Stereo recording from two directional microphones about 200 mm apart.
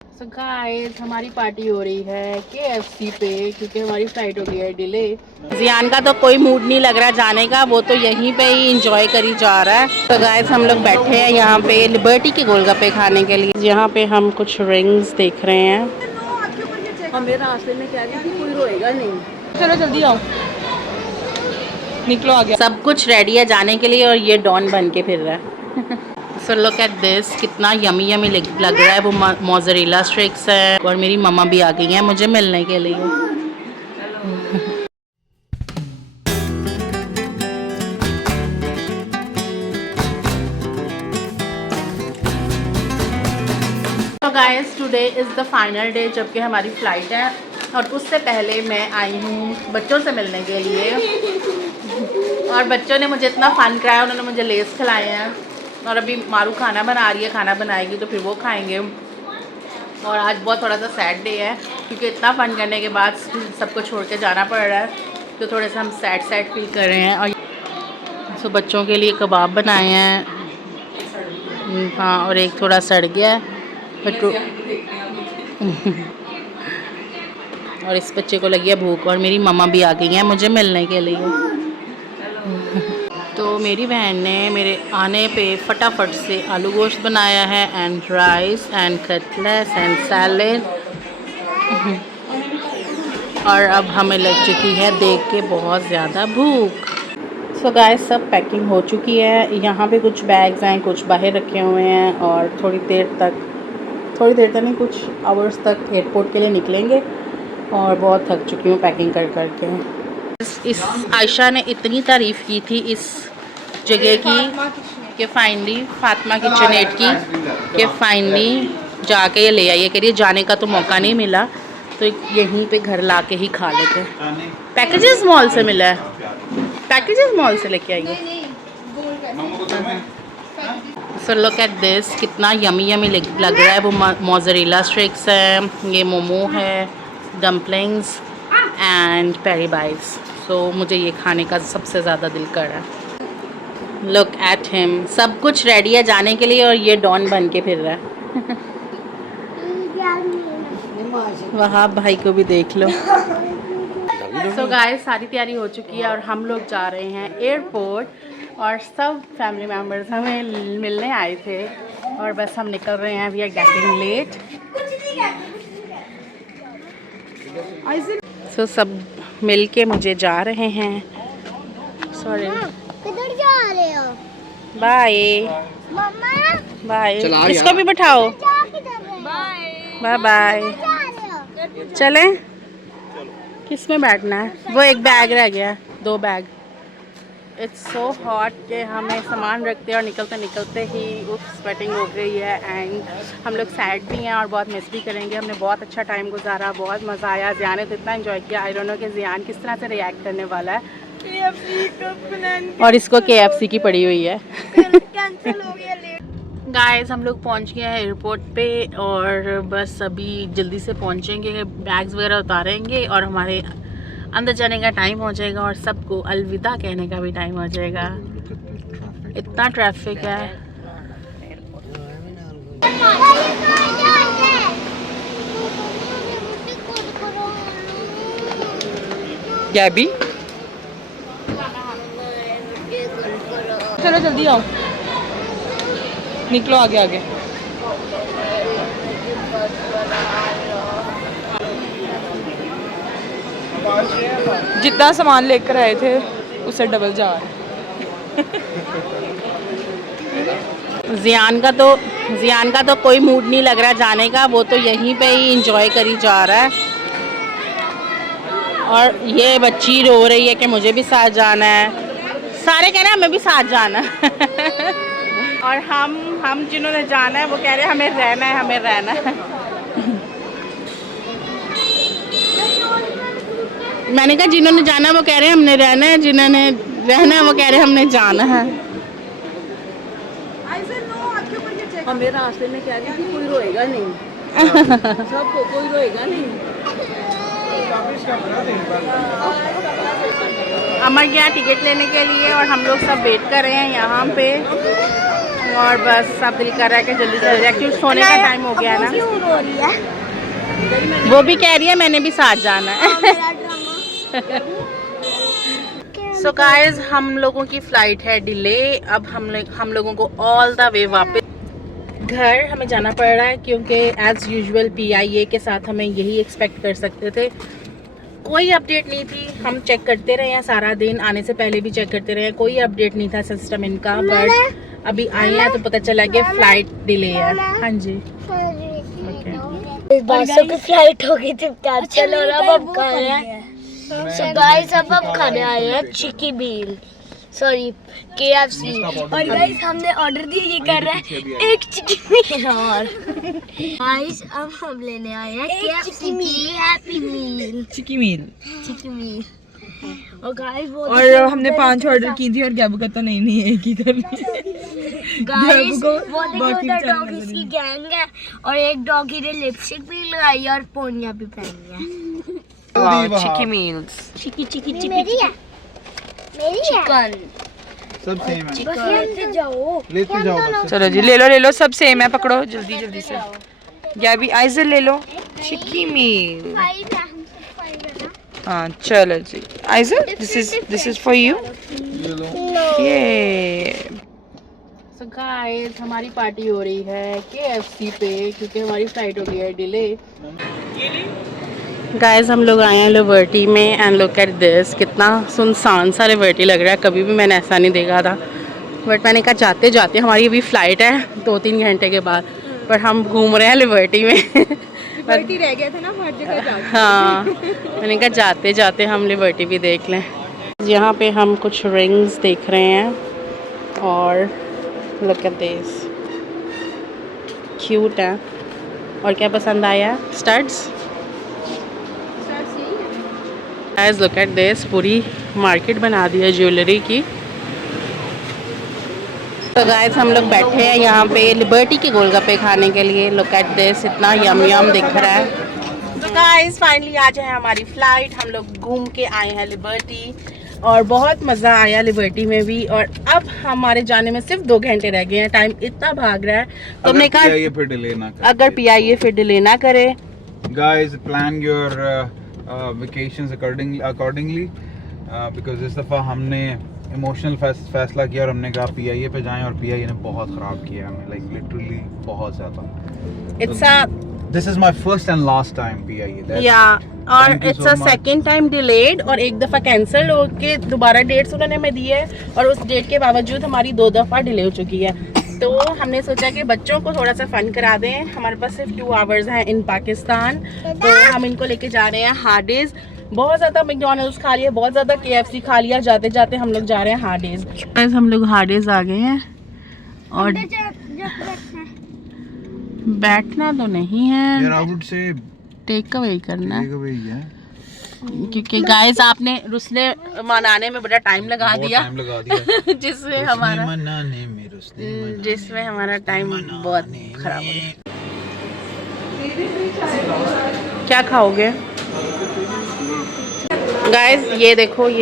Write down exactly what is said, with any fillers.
So guys, हमारी party हो रही है के एफ सी पे क्योंकि हमारी फ्लाइट हो गई है डिले। जियान का तो कोई मूड नहीं लग रहा जाने का, वो तो यहीं पे ही एंजॉय करी जा रहा है। तो गाइस हम लोग बैठे हैं यहाँ पे लिबर्टी के गोलगप्पे खाने के लिए। यहाँ पे हम कुछ रिंग्स देख रहे हैं। हमें रास्ते में क्या थी, कोई रोएगा नहीं। चलो जल्दी आओ, निकलो आगे। सब कुछ रेडी है जाने के लिए और ये डॉन बन के फिर रहा है। सो लुक एट दिस, कितना यमी यमी लग रहा है। वो मोज़रेला स्टिक्स है और मेरी मम्मा भी आ गई हैं मुझे मिलने के लिए। तो guys today is the final day जबकि हमारी फ़्लाइट है और उससे पहले मैं आई हूँ बच्चों से मिलने के लिए और बच्चों ने मुझे इतना फ़न कराया। उन्होंने मुझे लेस खिलाए हैं और अभी मारू खाना बना रही है, खाना बनाएगी तो फिर वो खाएंगे। और आज बहुत थोड़ा सा सैड डे है क्योंकि इतना फ़न करने के बाद सबको छोड़ के जाना पड़ रहा है, तो थोड़े से हम सैड सैड फील कर रहे हैं। और सो बच्चों के लिए कबाब बनाए हैं, हाँ, और एक थोड़ा सड़ गया है और इस बच्चे को लगी है भूख और मेरी मम्मा भी आ गई हैं मुझे मिलने के लिए। तो मेरी बहन ने मेरे आने पे फटाफट से आलू गोश्त बनाया है and rice and Cutlass and salad और अब हमें लग चुकी है देख के बहुत ज़्यादा भूख। सो गाइस सब पैकिंग हो चुकी है। यहाँ पे कुछ बैग्स हैं, कुछ बाहर रखे हुए हैं और थोड़ी देर तक थोड़ी देर तक नहीं कुछ आवर्स तक एयरपोर्ट के लिए निकलेंगे और बहुत थक चुकी हूँ पैकिंग कर कर के। इस आयशा ने इतनी तारीफ़ की थी इस जगह की कि फाइनली फातिमा किचन एड की कि फाइनली जाके ये ले आई है। कह रही है जाने का तो मौका नहीं मिला तो यहीं पे घर ला के ही खा लेते हैं। पैकेजेस मॉल से मिला है, पैकेजेस मॉल से लेके आई है। सो लुक एट दिस, कितना यमी यमी लग रहा है। वो मोज़रेला स्टिक्स है, ये मोमो है, डम्पलिंग्स एंड पेरी बाइट्स। सो मुझे ये खाने का सबसे ज़्यादा दिल कर रहा है। लुक एट हिम, सब कुछ रेडी है जाने के लिए और ये डॉन बन के फिर रहा है। वहाँ भाई को भी देख लो। सो गाइस सारी तैयारी हो चुकी है और हम लोग जा रहे हैं एयरपोर्ट और सब फैमिली मेम्बर्स हमें मिलने आए थे और बस हम निकल रहे हैं। We are getting late. So so, सब मिल के मुझे जा रहे हैं। सॉरी किधर जा रहे हो? बाय मम्मा, बाय। इसको भी बैठाओ। Bye bye. चलें? किस में बैठना है? वो एक बैग रह गया, दो बैग। इट्स सो हॉट कि हमें सामान रखते और निकलते निकलते ही उफ स्वेटिंग हो गई है एंड हम लोग सैड भी हैं और बहुत मिस भी करेंगे। हमने बहुत अच्छा टाइम गुजारा, बहुत मज़ा आया। ज़ियान ने तो इतना एंजॉय किया, आई डोंट नो कि ज़ियान किस तरह से रिएक्ट करने वाला है। के एफ सी का प्लान और इसको के एफ सी की पड़ी हुई है। कैंसिल हो गया लेट। गाइस हम लोग पहुंच गए हैं एयरपोर्ट पे और बस अभी जल्दी से पहुंचेंगे, बैग्स वगैरह उतारेंगे और हमारे अंदर जाने का टाइम हो जाएगा और सबको अलविदा कहने का भी टाइम हो जाएगा। इतना ट्रैफिक है। क्या भी? चलो जल्दी आओ, निकलो आगे आगे। जितना सामान लेकर आए थे उससे डबल जा रहे। ज़ियान का तो ज़ियान का तो कोई मूड नहीं लग रहा जाने का, वो तो यहीं पे ही एंजॉय करी जा रहा है। और ये बच्ची रो रही है कि मुझे भी साथ जाना है। सारे कह रहे हैं हमें भी साथ जाना है। और हम हम जिन्होंने जाना है वो कह रहे हैं हमें रहना है, हमें रहना है। मैंने कहा जिन्होंने जाना वो कह रहे हैं हमने रहना है, जिन्होंने रहना है वो कह रहे हैं हमने जाना है। हमें रास्ते में कह रही थी कोई रोएगा नहीं, सबको कोई रोएगा नहीं। अमर गया टिकट लेने के लिए और हम लोग सब वेट कर रहे हैं यहाँ पे, और बस सब दिल कर रहा है कि जल्दी चल जाए क्योंकि सोने का टाइम हो गया ना। वो भी कह रही है मैंने भी साथ जाना है। सो गाइस हम लोगों की फ़्लाइट है डिले। अब हम लोग हम लोगों को ऑल द वे वापस घर हमें जाना पड़ रहा है क्योंकि एज़ यूजुअल पी आई ए के साथ हमें यही एक्सपेक्ट कर सकते थे। कोई अपडेट नहीं थी, हम चेक करते रहे हैं सारा दिन, आने से पहले भी चेक करते रहे हैं, कोई अपडेट नहीं था सिस्टम इनका। बट अभी आए हैं तो पता चला कि फ़्लाइट डिले है। हाँ जी बादशाह की फ्लाइट हो गई थी, क्या चलो अब हम खा रहे हैं। सो गाइस अब हम खाने आए हैं चिकी बील सॉरी के एफ सी, और गाइस हमने ऑर्डर दिया, ये कर रहा है एक चिकी मील। और गाइस अब हम लेने आए हैं के एफ सी की हैप्पी मील चिकी मील चिकी मील। और गाइस वो और हमने पांच ऑर्डर की थी और गैबू का तो नहीं नहीं एक ही कर ली। गाइस वो देखो डॉगीज की गैंग है और एक डॉगी ने लिपस्टिक भी लगाई और पोनिया भी पहनी है। चिकी मील्स चिकी चिकी चिकी मेरी है मेरी चिकन सब सेम है, बस लेते जाओ लेते जाओ बस। चलो जी ले लो ले लो सब सेम है, पकड़ो जल्दी जल्दी से। गैबी आइजल ले लो चिकी मील। हाँ चलो जी Aizawl this is this is for you. ये सो गाइस हमारी पार्टी हो रही है के एफ सी पे क्योंकि हमारी फ्लाइट हो गई है डिले। गाइस हम लोग आए हैं लिबर्टी में एंड लुक एट दिस, कितना सुनसान सा लिबर्टी लग रहा है। कभी भी मैंने ऐसा नहीं देखा था, बट मैंने कहा जाते जाते हमारी अभी फ़्लाइट है दो तीन घंटे के बाद, पर हम घूम रहे हैं लिबर्टी में। लिबर्टी रह गया था ना हर जगह जाते। हाँ मैंने कहा जाते जाते हम लिबर्टी भी देख लें। यहाँ पे हम कुछ रिंग्स देख रहे हैं और लुक एट दिस क्यूट है। और क्या पसंद आया? Studs. Guys look at this, पूरी मार्केट बना दी है ज्वेलरी की। तो गाइस हम लोग बैठे हैं यहाँ पे लिबर्टी के गोलगप्पे खाने के लिए। लुक एट दिस, इतना यम यम दिख रहा है। तो गाइस फाइनली आज है हमारी फ्लाइट, हम लोग घूम के आए हैं लिबर्टी और बहुत मज़ा आया लिबर्टी में भी। और अब हमारे जाने में सिर्फ दो घंटे रह गए हैं, टाइम इतना भाग रहा है। तो हमने कहा अगर पी आई ए फिर डिले ना करे। Guys plan your vacations accordingly accordingly because इस दफ़ा हमने इमोशनल फैसला किया और हमने कहा पी आई ए पे जाएं और पी आई ए ने बहुत ख़राब किया हमें, लाइक लिटरली बहुत ज़्यादा। It's a this is my first and last time P I ए। या और it's a second time delayed और एक दफ़ा कैंसिल हो के दोबारा डेट्स उन्होंने हमें दी है और उस डेट के बावजूद हमारी दो दफ़ा डिले हो चुकी है। तो हमने सोचा कि बच्चों को थोड़ा सा फन करा दें। हमारे पास सिर्फ टू आवर्स हैं इन पाकिस्तान, तो हम इनको लेके जा रहे हैं हार्डेज। बहुत ज़्यादा मैकडॉनल्ड्स खा लिया, बहुत ज़्यादा के एफ सी खा लिया, जाते जाते हम लोग जा रहे हैं हार्डेज। बस हम लोग हार्डेज आ गए हैं और बैठना तो नहीं है, टेक अवे करना है क्योंकि गाइस आपने रुसने मनाने में बड़ा टाइम लगा दिया, टाइम लगा दिया जिसमें हमारा मनाने में रुसने जिसमें हमारा टाइम बहुत खराब हो गया। क्या खाओगे गाइस? ये देखो ये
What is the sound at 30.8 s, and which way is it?
Speech, 25° right (ahead or behind).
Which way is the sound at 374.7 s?
15° right (ahead or behind).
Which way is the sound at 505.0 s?
20° left (ahead or behind).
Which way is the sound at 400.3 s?
5° left (ahead or behind).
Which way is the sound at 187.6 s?
Centre (ahead or behind).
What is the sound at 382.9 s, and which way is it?
Speech, 5° right (ahead or behind).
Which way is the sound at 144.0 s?
5° right (ahead or behind).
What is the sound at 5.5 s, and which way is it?
Speech, 10° right (ahead or behind).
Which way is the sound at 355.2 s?
20° right (ahead or behind).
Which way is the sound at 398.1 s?
5° left (ahead or behind).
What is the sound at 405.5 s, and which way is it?
A woman's voice, 60° left (ahead or behind).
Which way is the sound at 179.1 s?
Centre (ahead or behind).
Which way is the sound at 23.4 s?
10° right (ahead or behind).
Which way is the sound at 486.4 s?
5° left (ahead or behind).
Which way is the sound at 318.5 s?
5° left (ahead or behind).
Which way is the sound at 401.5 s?
15° left (ahead or behind).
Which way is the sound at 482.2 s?
55° left (ahead or behind).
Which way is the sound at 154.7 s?
Centre (ahead or behind).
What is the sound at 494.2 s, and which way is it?
Speech, 10° left (ahead or behind).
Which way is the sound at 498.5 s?
25° left (ahead or behind).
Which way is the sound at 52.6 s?
5° left (ahead or behind).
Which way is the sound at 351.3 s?
5° right (ahead or behind).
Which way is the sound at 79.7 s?
50° right (ahead or behind).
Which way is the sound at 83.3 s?
5° right (ahead or behind).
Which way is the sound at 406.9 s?
Centre (ahead or behind).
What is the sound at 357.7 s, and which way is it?
A woman's voice, 15° left (ahead or behind).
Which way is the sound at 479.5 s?
10° left (ahead or behind).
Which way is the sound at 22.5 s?
5° right (ahead or behind).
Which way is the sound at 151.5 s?
45° right (ahead or behind).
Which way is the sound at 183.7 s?
30° left (ahead or behind).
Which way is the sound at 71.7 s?
15° left (ahead or behind).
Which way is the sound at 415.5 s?
Centre (ahead or behind).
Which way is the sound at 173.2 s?
30° right (ahead or behind).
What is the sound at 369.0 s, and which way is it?
Speech, 45° left (ahead or behind).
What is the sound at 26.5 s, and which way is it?
A woman's voice, 5° right (ahead or behind).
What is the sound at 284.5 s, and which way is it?
A woman's voice, 25° right (ahead or behind).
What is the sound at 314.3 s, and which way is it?
Speech, 70° left (ahead or behind).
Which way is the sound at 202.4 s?
5° left (ahead or behind).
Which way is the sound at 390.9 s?
60° left (ahead or behind).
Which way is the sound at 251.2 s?
5° right (ahead or behind).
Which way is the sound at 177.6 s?
5° left (ahead or behind).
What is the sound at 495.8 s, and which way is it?
Speech, 20° left (ahead or behind).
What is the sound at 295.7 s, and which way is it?
Speech, 10° left (ahead or behind).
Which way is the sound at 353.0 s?
20° right (ahead or behind).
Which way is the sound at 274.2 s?
35° right (ahead or behind).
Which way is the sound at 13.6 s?
Centre (ahead or behind).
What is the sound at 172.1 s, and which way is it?
Speech, 5° right (ahead or behind).